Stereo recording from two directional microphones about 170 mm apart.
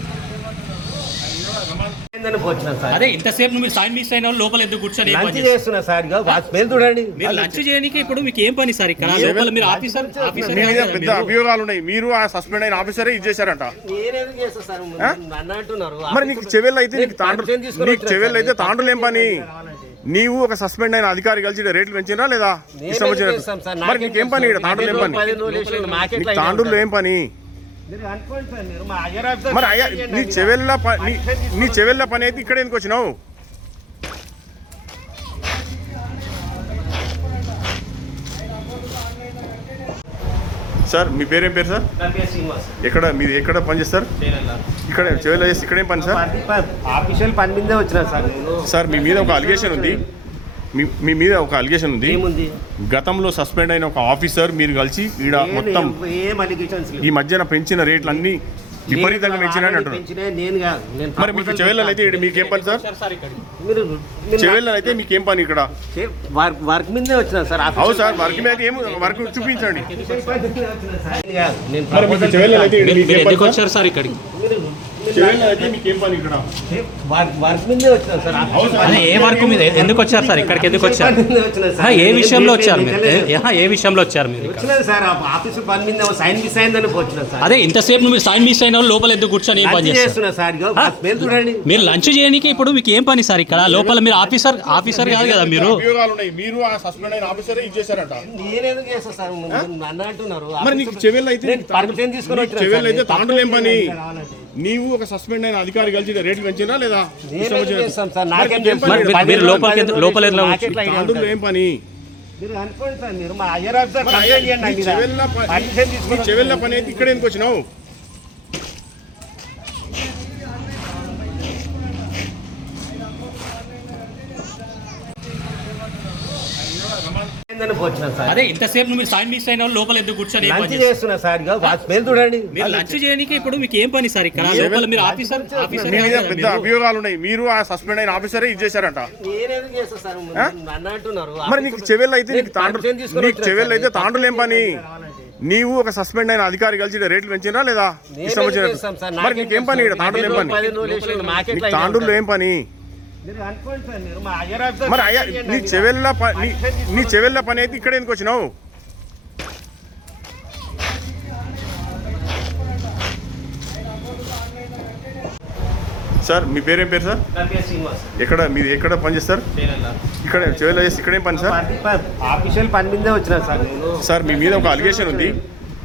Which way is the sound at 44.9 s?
20° right (ahead or behind).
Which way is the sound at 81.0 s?
20° right (ahead or behind).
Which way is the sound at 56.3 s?
20° right (ahead or behind).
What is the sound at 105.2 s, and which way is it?
A man's voice, 70° left (ahead or behind).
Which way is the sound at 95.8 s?
55° left (ahead or behind).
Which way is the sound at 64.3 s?
30° right (ahead or behind).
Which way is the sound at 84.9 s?
15° right (ahead or behind).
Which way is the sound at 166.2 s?
10° right (ahead or behind).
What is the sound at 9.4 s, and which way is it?
Speech, 60° right (ahead or behind).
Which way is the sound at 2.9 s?
70° right (ahead or behind).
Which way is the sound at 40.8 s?
10° right (ahead or behind).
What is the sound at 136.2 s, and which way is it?
A man's voice, 75° right (ahead or behind).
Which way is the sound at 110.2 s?
10° left (ahead or behind).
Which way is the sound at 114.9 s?
75° left (ahead or behind).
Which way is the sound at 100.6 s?
70° left (ahead or behind).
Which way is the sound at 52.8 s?
30° right (ahead or behind).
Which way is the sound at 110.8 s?
65° left (ahead or behind).